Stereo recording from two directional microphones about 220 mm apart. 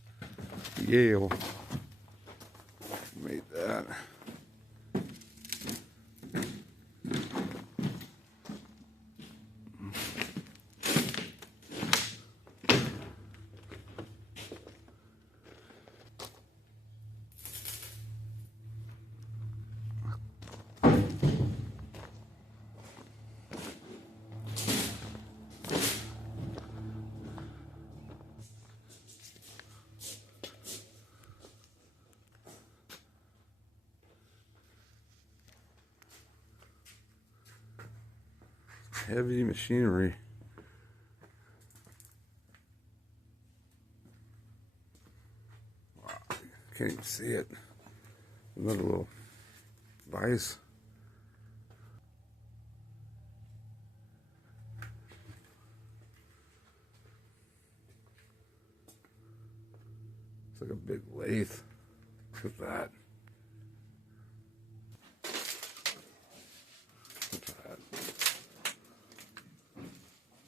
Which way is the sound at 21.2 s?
Centre (ahead or behind).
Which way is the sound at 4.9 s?
40° right (ahead or behind).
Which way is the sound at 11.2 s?
Centre (ahead or behind).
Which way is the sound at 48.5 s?
15° left (ahead or behind).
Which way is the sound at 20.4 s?
5° right (ahead or behind).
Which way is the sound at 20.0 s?
15° right (ahead or behind).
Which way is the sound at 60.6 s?
5° left (ahead or behind).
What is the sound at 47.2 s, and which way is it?
Speech, 15° left (ahead or behind).